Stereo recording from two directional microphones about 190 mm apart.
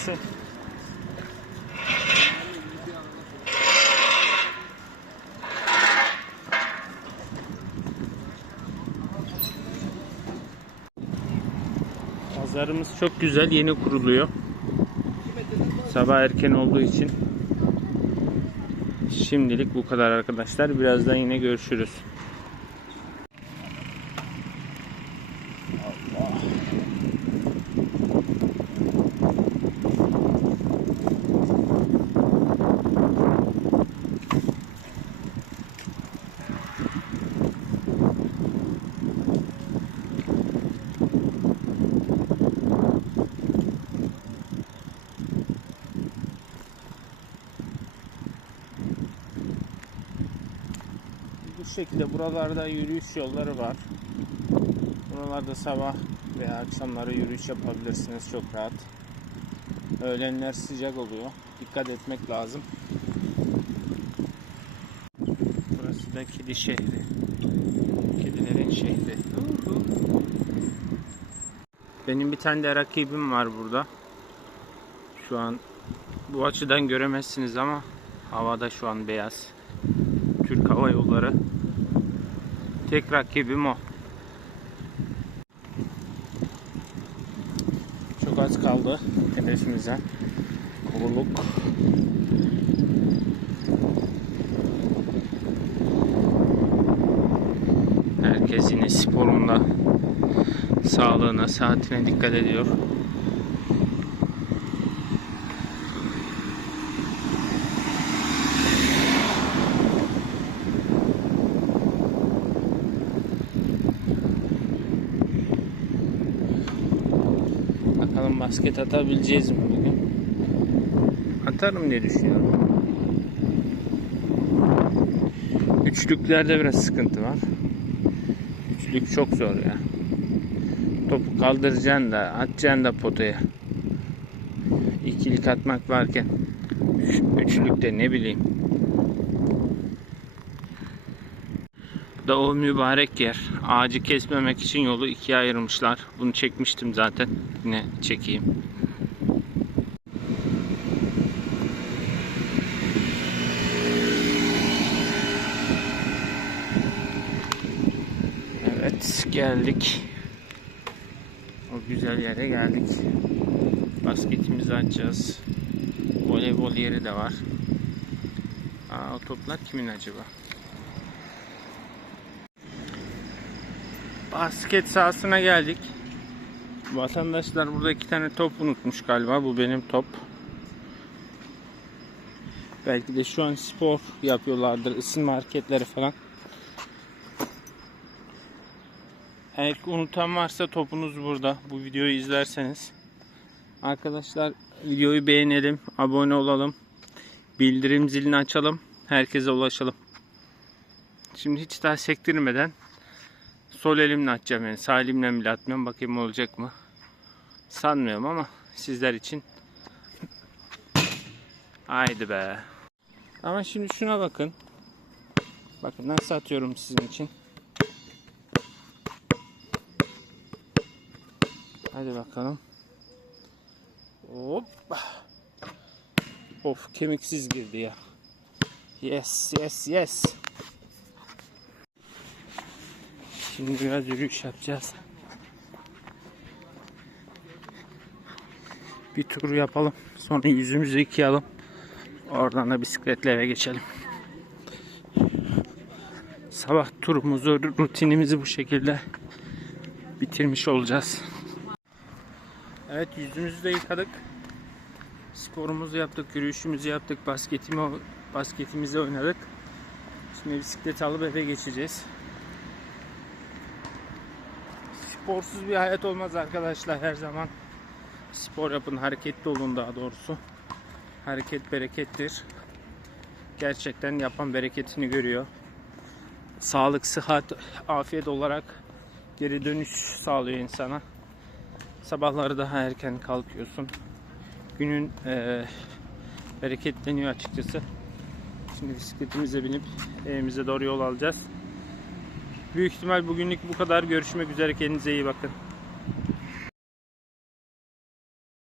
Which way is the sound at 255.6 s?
10° left (ahead or behind).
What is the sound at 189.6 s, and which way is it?
Speech, 10° left (ahead or behind).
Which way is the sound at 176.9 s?
30° left (ahead or behind).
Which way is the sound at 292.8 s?
Centre (ahead or behind).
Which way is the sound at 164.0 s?
5° left (ahead or behind).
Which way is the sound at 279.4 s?
15° left (ahead or behind).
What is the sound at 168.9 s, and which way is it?
Speech, 15° left (ahead or behind).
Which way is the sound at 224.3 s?
30° right (ahead or behind).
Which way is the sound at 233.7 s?
5° left (ahead or behind).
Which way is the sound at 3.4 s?
45° left (ahead or behind).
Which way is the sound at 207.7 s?
Centre (ahead or behind).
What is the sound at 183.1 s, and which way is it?
Speech, 30° left (ahead or behind).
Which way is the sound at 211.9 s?
Centre (ahead or behind).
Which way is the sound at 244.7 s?
30° left (ahead or behind).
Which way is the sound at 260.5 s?
15° left (ahead or behind).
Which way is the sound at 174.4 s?
5° left (ahead or behind).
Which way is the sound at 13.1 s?
10° right (ahead or behind).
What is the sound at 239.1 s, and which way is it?
Speech, 15° left (ahead or behind).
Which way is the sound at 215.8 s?
40° right (ahead or behind).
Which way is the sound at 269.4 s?
20° left (ahead or behind).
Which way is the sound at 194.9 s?
10° left (ahead or behind).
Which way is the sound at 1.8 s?
40° left (ahead or behind).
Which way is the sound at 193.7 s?
20° left (ahead or behind).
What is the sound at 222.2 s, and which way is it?
Speech, 25° right (ahead or behind).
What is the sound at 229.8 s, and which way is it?
Chopping, 35° right (ahead or behind).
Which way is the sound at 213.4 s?
25° right (ahead or behind).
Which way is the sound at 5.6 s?
25° left (ahead or behind).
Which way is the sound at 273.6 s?
5° left (ahead or behind).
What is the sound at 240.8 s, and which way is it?
Speech, 5° right (ahead or behind).